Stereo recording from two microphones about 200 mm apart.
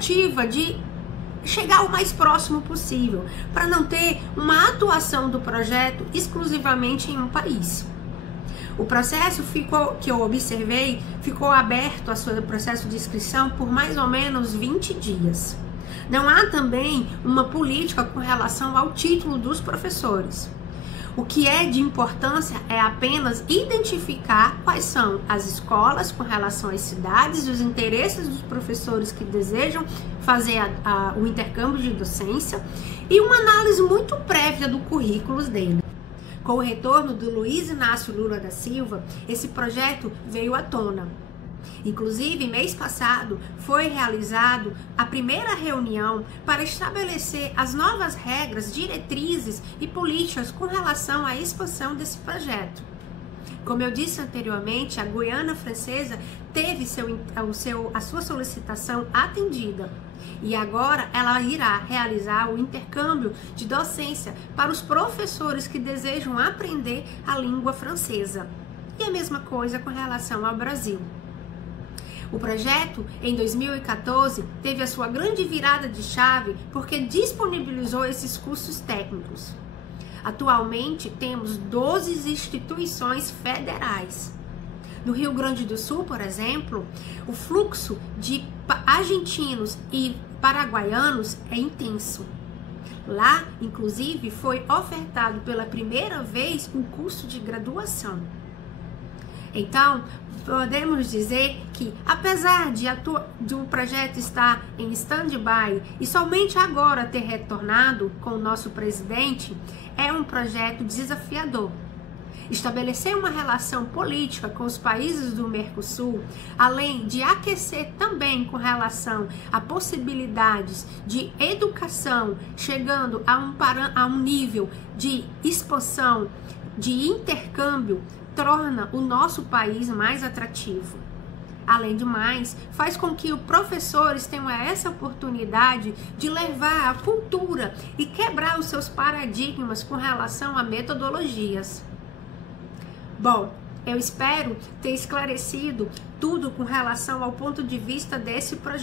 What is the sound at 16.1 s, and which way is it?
A woman's voice, 10° left (ahead or behind).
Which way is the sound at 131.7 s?
15° left (ahead or behind).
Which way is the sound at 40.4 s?
15° left (ahead or behind).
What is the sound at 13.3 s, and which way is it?
A woman's voice, 15° left (ahead or behind).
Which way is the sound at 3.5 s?
15° left (ahead or behind).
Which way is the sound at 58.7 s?
15° left (ahead or behind).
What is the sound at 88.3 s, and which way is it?
A woman's voice, 15° left (ahead or behind).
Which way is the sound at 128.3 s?
15° left (ahead or behind).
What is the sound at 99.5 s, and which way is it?
A woman's voice, 15° left (ahead or behind).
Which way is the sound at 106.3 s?
15° left (ahead or behind).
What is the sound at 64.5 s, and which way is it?
A woman's voice, 15° left (ahead or behind).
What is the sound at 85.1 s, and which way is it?
A woman's voice, 20° left (ahead or behind).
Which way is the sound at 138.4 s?
15° left (ahead or behind).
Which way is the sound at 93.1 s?
15° left (ahead or behind).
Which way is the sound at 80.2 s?
15° left (ahead or behind).